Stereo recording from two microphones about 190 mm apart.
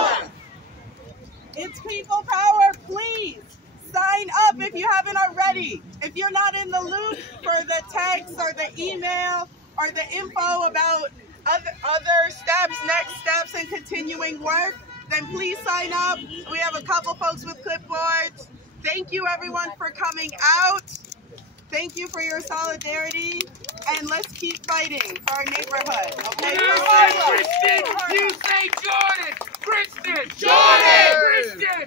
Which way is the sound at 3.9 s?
20° right (ahead or behind).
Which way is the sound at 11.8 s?
25° right (ahead or behind).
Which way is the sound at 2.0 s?
20° right (ahead or behind).